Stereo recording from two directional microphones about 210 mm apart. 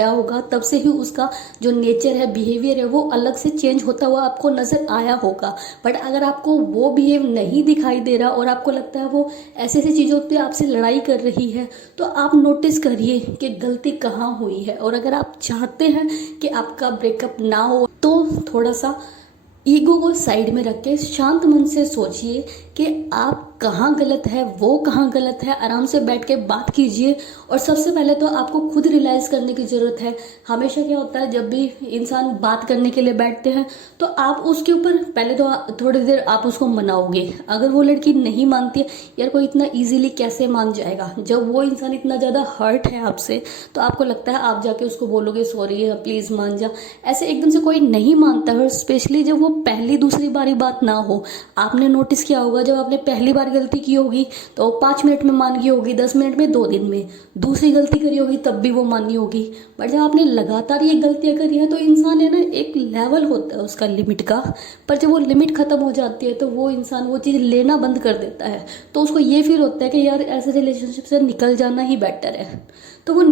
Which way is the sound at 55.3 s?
45° right (ahead or behind).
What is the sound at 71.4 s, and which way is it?
A woman's voice, 45° right (ahead or behind).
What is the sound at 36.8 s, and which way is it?
A woman's voice, 45° right (ahead or behind).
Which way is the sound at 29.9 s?
45° right (ahead or behind).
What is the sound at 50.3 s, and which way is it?
A woman's voice, 50° right (ahead or behind).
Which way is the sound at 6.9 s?
40° right (ahead or behind).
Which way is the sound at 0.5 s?
45° right (ahead or behind).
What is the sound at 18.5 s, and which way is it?
A woman's voice, 45° right (ahead or behind).